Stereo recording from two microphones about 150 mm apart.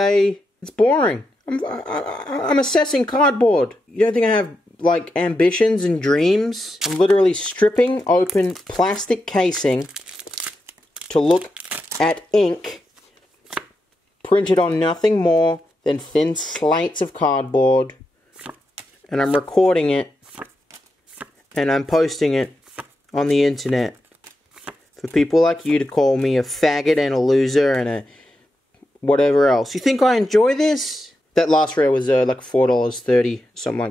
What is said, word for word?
It's boring. I'm, I, I'm assessing cardboard. You don't think I have, like, ambitions and dreams? I'm literally stripping open plastic casing to look at ink printed on nothing more than thin slates of cardboard. And I'm recording it. And I'm posting it on the internet. For people like you to call me a faggot and a loser and a whatever else. You think I enjoy this? That last rail was uh, like four dollars thirty, something like that.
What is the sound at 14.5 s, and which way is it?
Speech, 30° left (ahead or behind).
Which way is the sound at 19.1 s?
Centre (ahead or behind).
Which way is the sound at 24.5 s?
5° right (ahead or behind).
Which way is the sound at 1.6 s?
25° left (ahead or behind).